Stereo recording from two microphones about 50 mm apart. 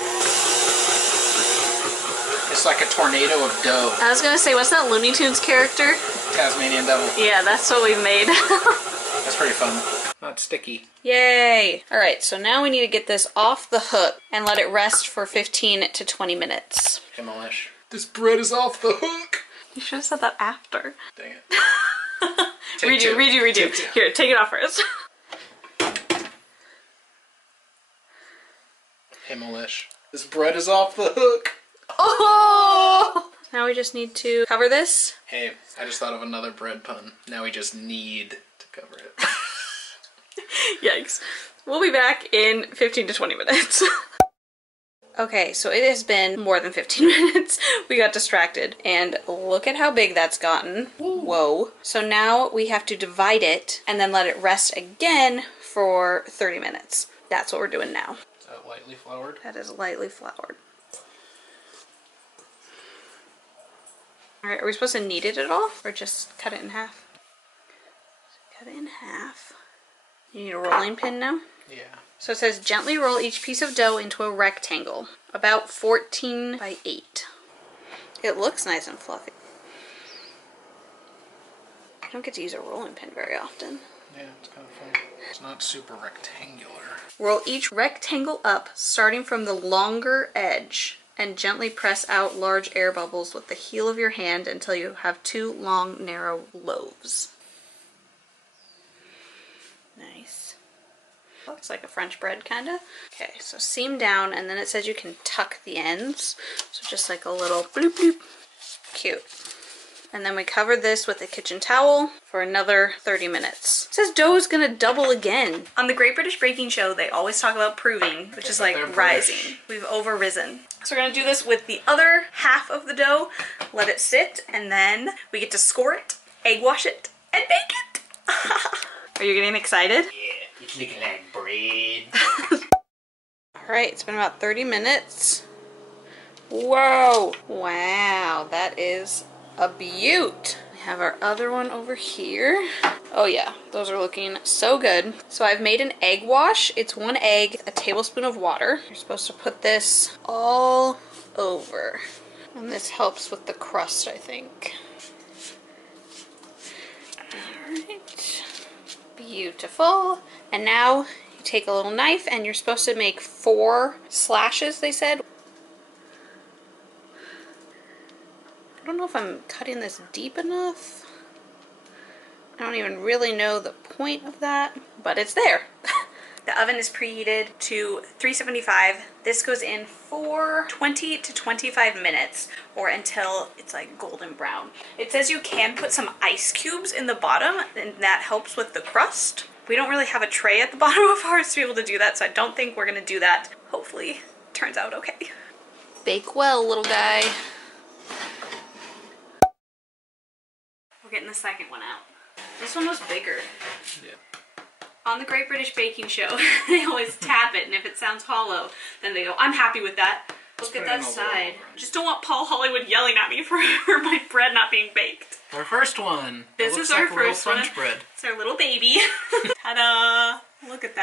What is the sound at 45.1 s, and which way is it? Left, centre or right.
Speech, centre.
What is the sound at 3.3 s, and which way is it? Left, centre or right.
Speech, centre.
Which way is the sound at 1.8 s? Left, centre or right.
Centre.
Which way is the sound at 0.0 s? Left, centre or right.
Centre.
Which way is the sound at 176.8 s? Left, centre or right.
Centre.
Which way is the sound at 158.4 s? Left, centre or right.
Centre.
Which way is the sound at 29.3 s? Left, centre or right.
Centre.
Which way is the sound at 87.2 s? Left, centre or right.
Centre.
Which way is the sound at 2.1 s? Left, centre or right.
Centre.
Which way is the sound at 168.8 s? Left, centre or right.
Centre.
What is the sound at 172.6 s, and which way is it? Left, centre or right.
Speech, centre.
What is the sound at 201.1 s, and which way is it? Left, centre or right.
A woman's voice, centre.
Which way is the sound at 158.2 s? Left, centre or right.
Right.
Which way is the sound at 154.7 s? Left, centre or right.
Centre.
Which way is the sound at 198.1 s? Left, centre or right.
Centre.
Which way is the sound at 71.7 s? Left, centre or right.
Centre.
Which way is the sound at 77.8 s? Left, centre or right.
Centre.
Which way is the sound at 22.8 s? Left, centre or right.
Centre.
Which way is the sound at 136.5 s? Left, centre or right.
Centre.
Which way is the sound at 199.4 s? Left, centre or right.
Centre.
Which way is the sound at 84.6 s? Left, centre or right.
Centre.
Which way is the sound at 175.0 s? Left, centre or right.
Centre.